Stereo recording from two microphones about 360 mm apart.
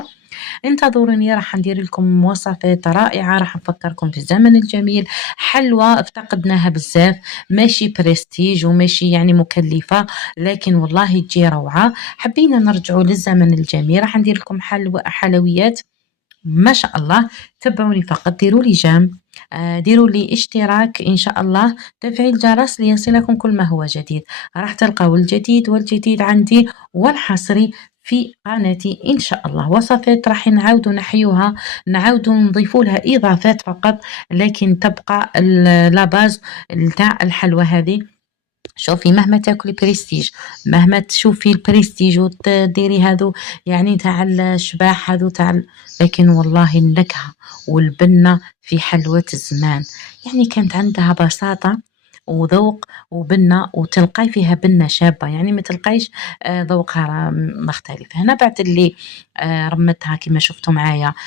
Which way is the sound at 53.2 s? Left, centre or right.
Left.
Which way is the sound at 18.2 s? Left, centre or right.
Left.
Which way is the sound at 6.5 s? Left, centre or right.
Left.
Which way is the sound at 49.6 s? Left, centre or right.
Left.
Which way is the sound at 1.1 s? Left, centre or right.
Left.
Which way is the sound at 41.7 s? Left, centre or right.
Left.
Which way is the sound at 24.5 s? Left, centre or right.
Left.